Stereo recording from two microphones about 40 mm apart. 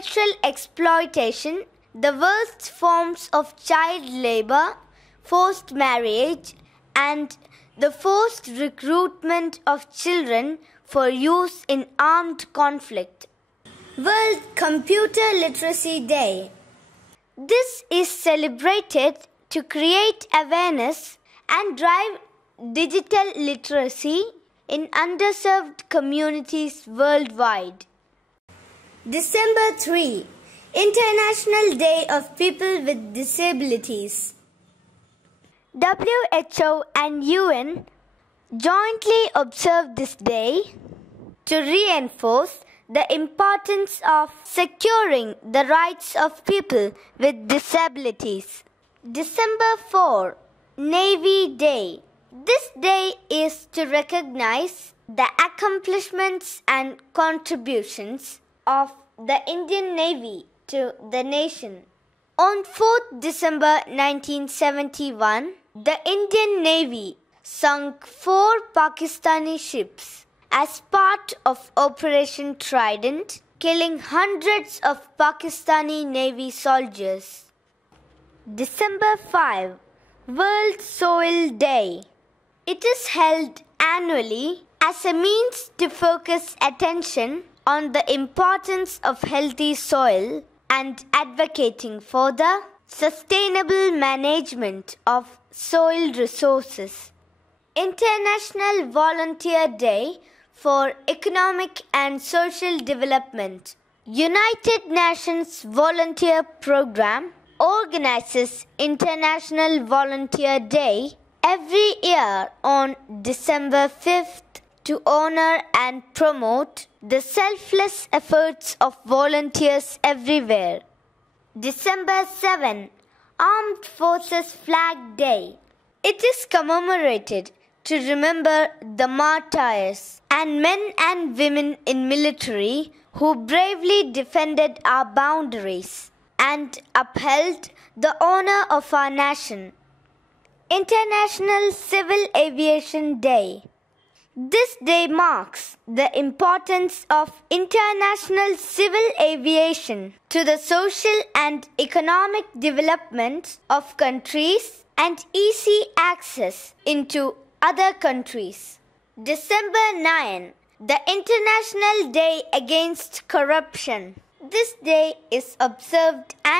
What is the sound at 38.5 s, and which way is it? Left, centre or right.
A woman's voice, centre.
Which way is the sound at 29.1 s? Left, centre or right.
Right.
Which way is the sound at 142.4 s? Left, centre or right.
Centre.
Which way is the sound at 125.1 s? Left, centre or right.
Left.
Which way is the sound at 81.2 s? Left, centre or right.
Right.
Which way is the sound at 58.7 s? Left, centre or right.
Right.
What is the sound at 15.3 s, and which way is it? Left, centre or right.
A woman's voice, right.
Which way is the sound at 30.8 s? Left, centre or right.
Right.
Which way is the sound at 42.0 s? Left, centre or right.
Right.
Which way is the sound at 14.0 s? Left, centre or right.
Right.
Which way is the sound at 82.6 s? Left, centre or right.
Centre.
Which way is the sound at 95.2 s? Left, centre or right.
Centre.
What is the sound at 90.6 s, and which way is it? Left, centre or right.
A woman's voice, centre.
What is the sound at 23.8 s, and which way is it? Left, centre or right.
A woman's voice, left.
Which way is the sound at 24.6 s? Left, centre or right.
Centre.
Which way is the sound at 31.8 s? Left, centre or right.
Right.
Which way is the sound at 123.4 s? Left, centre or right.
Left.